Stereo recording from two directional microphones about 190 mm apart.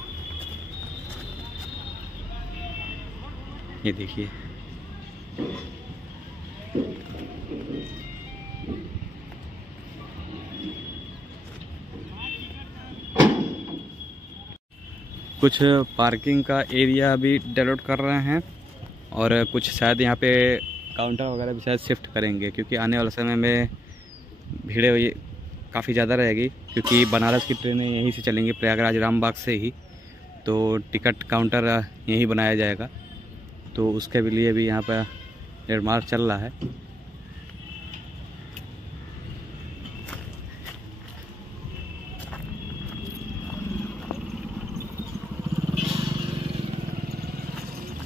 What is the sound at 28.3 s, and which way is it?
Speech, 15° right (ahead or behind).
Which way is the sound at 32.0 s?
15° right (ahead or behind).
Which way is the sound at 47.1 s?
55° right (ahead or behind).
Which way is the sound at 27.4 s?
25° right (ahead or behind).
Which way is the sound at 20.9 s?
35° right (ahead or behind).